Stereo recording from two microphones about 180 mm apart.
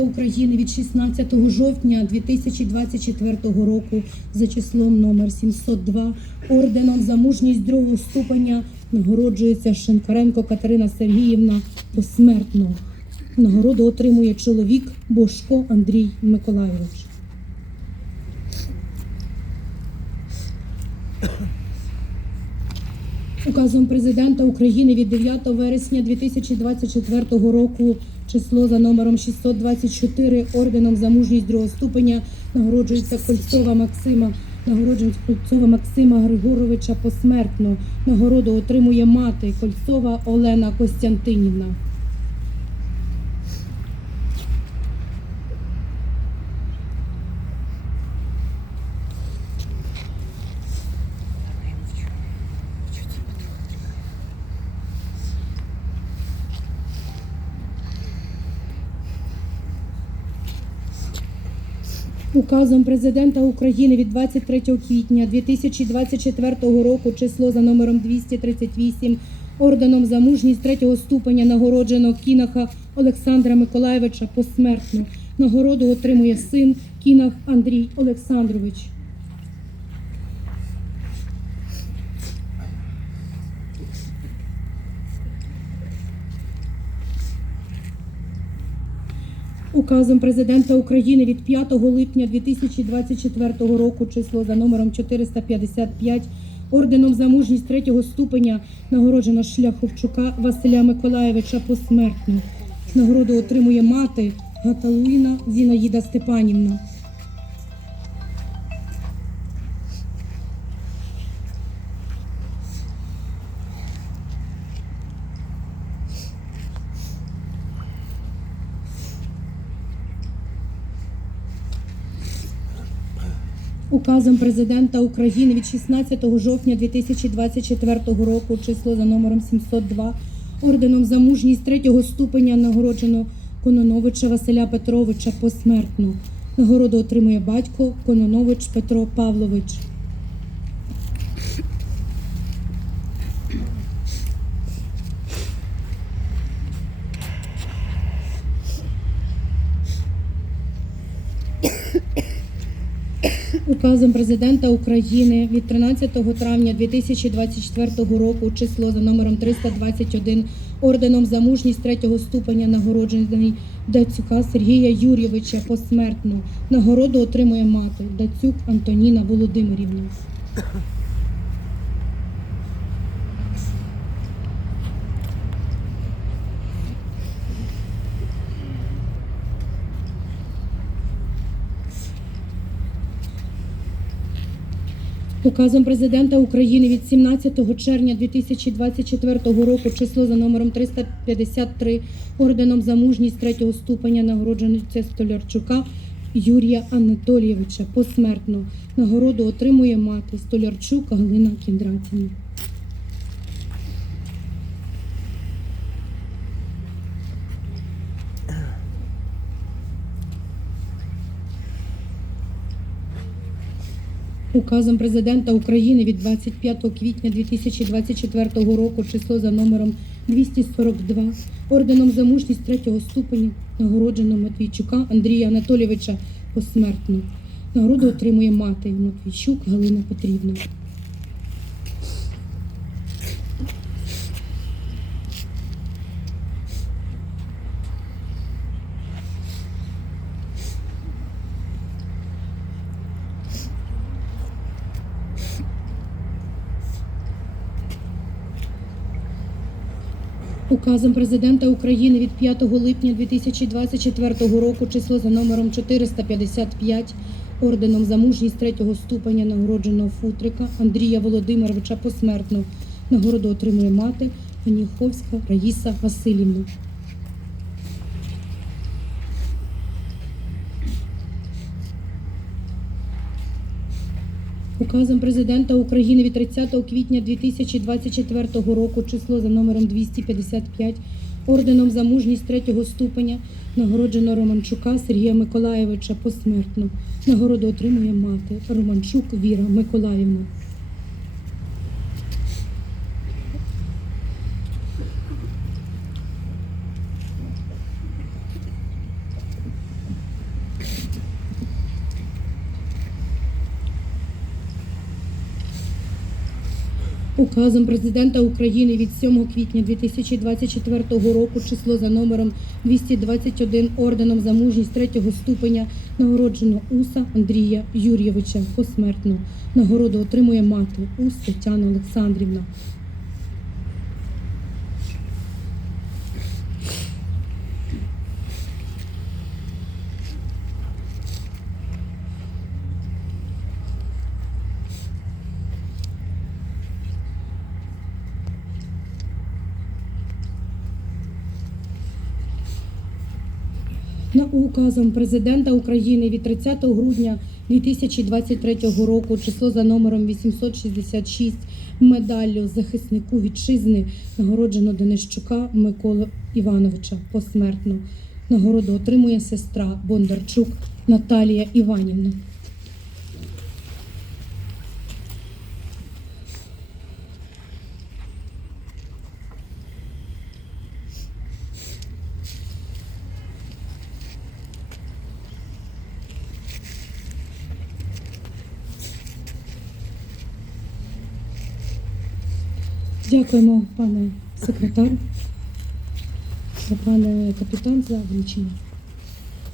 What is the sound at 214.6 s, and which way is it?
A woman's voice, 50° left (ahead or behind).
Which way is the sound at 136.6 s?
45° left (ahead or behind).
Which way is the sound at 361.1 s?
50° left (ahead or behind).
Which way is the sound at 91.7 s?
35° left (ahead or behind).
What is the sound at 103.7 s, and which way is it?
A woman's voice, 40° left (ahead or behind).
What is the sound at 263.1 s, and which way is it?
A woman's voice, 55° left (ahead or behind).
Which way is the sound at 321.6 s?
50° left (ahead or behind).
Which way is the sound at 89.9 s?
40° left (ahead or behind).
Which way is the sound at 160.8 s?
55° left (ahead or behind).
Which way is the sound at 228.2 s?
50° left (ahead or behind).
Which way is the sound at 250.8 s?
45° left (ahead or behind).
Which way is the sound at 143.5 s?
70° left (ahead or behind).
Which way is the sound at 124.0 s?
40° left (ahead or behind).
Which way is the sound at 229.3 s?
50° left (ahead or behind).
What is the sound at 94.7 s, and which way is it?
A woman's voice, 35° left (ahead or behind).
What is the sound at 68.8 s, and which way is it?
A woman's voice, 50° left (ahead or behind).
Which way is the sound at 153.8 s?
50° left (ahead or behind).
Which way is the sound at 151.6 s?
45° right (ahead or behind).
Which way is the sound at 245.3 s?
65° left (ahead or behind).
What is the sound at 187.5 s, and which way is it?
A woman's voice, 50° left (ahead or behind).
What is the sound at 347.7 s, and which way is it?
Speech, 50° left (ahead or behind).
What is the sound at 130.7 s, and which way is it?
A woman's voice, 45° left (ahead or behind).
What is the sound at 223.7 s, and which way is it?
A woman's voice, 50° left (ahead or behind).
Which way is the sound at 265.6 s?
55° left (ahead or behind).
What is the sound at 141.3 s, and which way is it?
Vehicle, 70° left (ahead or behind).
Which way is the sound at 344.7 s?
45° left (ahead or behind).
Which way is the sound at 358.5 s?
50° left (ahead or behind).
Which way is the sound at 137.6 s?
45° left (ahead or behind).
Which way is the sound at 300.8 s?
70° left (ahead or behind).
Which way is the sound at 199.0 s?
55° left (ahead or behind).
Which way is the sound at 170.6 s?
20° left (ahead or behind).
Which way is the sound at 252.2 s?
55° left (ahead or behind).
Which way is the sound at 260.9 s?
55° left (ahead or behind).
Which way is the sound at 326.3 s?
70° left (ahead or behind).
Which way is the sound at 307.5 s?
50° left (ahead or behind).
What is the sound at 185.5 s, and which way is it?
A woman's voice, 50° left (ahead or behind).